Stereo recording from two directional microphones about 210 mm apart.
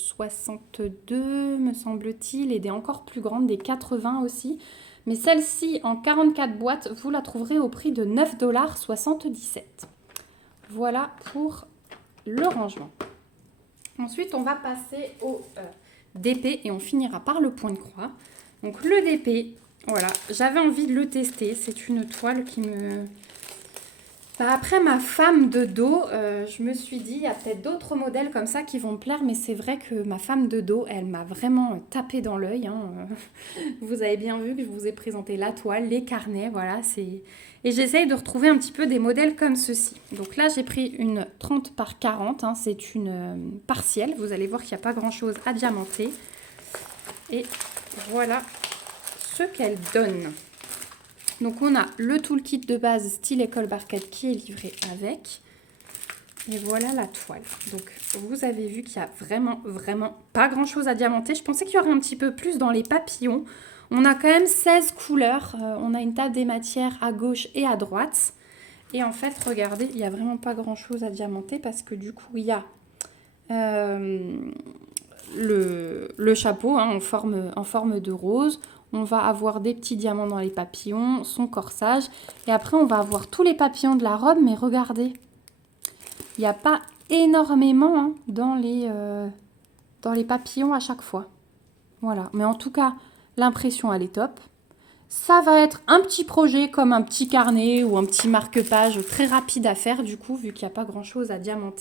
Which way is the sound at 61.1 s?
55° right (ahead or behind).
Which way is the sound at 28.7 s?
30° right (ahead or behind).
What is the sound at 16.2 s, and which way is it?
Speech, 50° right (ahead or behind).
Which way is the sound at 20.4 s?
60° right (ahead or behind).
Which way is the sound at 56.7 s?
60° right (ahead or behind).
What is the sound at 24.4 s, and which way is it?
Speech, 60° right (ahead or behind).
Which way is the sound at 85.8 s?
25° right (ahead or behind).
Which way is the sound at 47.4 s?
60° right (ahead or behind).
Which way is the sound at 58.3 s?
55° right (ahead or behind).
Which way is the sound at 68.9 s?
60° right (ahead or behind).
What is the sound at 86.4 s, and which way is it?
Speech, 25° right (ahead or behind).